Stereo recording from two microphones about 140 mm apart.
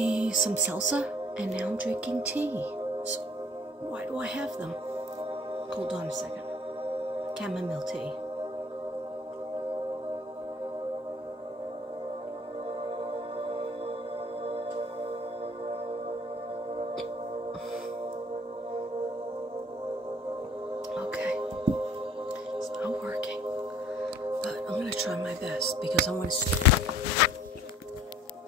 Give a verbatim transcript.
some salsa, and now I'm drinking tea. So why do I have them? Hold on a second. Chamomile tea. Okay, it's not working, but I'm gonna try my best because I want to.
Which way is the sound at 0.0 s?
5° right (ahead or behind).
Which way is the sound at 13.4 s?
40° right (ahead or behind).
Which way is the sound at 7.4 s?
Centre (ahead or behind).